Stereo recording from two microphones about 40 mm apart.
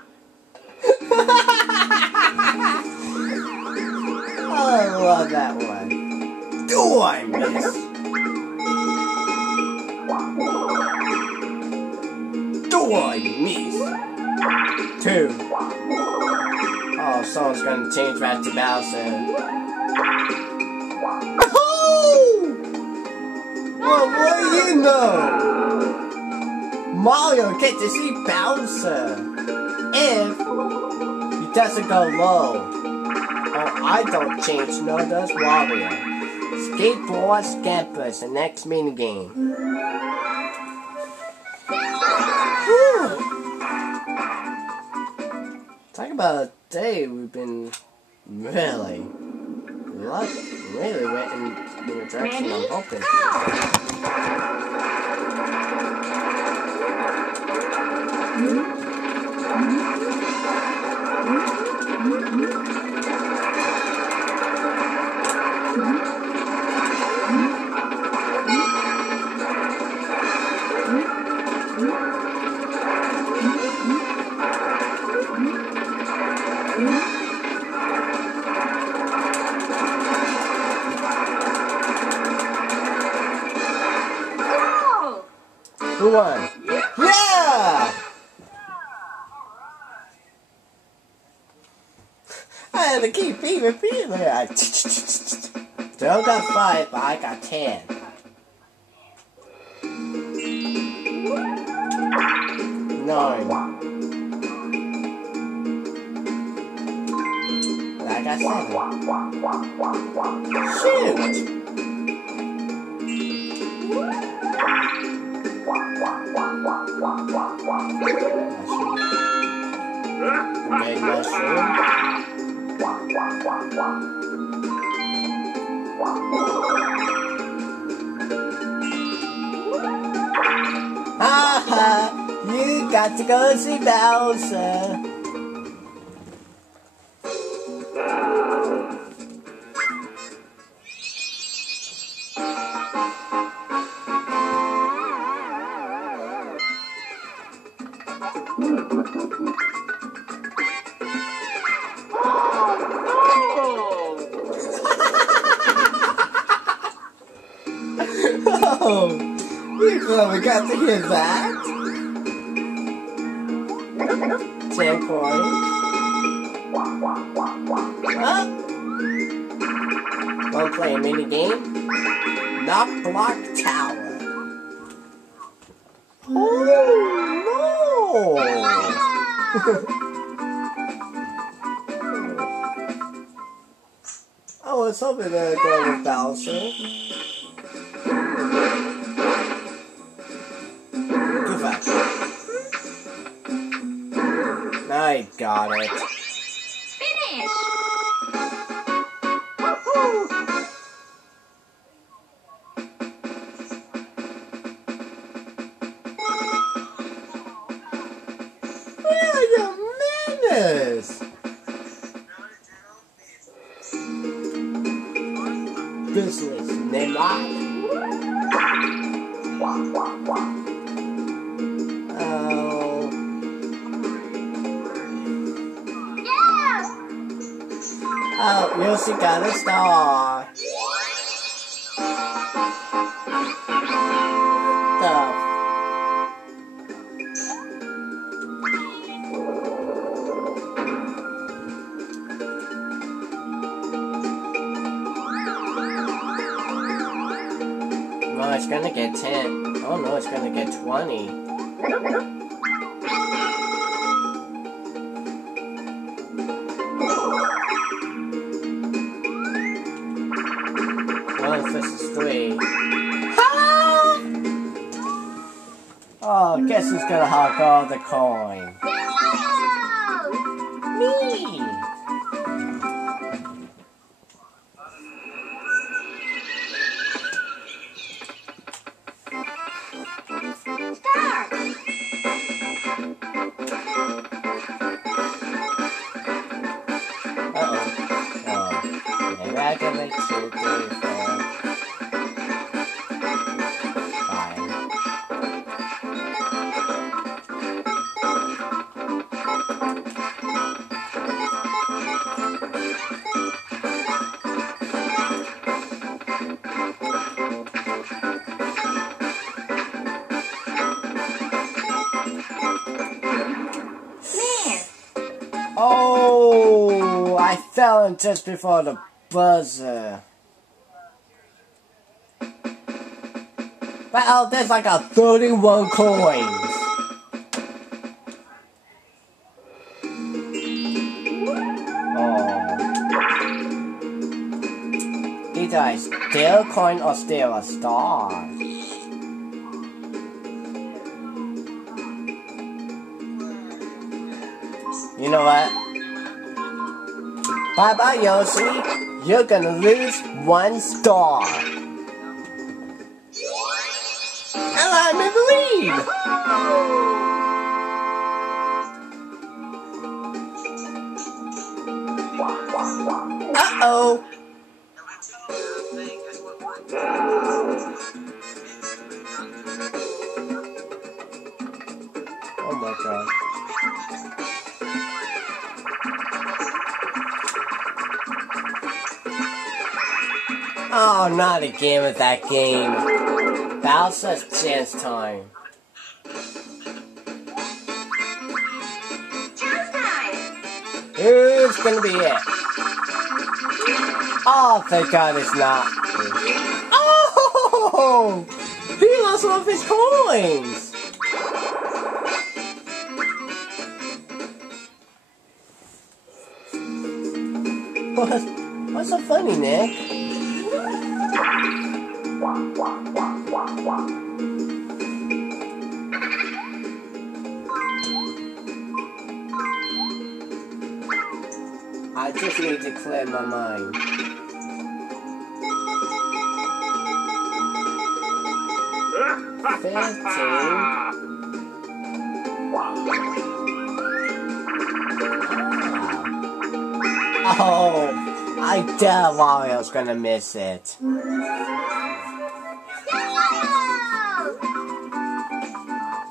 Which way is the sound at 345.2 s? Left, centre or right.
Left.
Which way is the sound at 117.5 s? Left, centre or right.
Centre.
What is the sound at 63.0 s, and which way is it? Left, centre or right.
Television, centre.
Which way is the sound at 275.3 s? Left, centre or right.
Centre.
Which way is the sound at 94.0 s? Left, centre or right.
Left.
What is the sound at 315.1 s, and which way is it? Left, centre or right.
Music, centre.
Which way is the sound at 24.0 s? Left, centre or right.
Centre.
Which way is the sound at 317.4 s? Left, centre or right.
Left.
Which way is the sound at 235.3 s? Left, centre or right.
Centre.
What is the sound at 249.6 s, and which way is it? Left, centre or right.
Music, centre.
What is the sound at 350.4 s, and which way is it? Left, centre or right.
Speech, left.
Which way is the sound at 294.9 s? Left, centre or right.
Centre.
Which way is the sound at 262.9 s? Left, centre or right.
Centre.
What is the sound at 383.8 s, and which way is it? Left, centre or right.
Speech, left.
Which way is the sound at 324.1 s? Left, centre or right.
Left.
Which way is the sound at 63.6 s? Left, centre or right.
Centre.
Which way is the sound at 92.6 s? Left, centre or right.
Left.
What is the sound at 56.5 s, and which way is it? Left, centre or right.
Television, centre.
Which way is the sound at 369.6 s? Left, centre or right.
Centre.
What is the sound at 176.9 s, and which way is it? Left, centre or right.
Music, centre.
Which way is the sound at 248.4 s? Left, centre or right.
Left.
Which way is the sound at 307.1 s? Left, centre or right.
Centre.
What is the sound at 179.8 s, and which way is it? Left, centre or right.
Music, centre.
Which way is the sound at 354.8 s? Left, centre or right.
Left.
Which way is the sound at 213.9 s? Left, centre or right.
Centre.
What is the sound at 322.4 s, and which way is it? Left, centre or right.
Music, centre.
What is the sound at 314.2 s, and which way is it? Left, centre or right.
Music, left.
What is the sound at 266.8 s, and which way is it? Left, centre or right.
Speech, left.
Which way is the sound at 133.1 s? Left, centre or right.
Left.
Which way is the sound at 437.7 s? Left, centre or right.
Centre.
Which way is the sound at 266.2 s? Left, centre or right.
Left.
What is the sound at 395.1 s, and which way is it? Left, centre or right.
Speech, left.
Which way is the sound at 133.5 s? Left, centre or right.
Left.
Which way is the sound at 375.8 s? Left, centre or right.
Centre.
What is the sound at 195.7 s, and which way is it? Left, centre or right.
Music, centre.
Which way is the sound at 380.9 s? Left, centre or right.
Left.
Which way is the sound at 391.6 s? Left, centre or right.
Centre.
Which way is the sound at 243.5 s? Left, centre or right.
Centre.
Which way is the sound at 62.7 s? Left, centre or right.
Centre.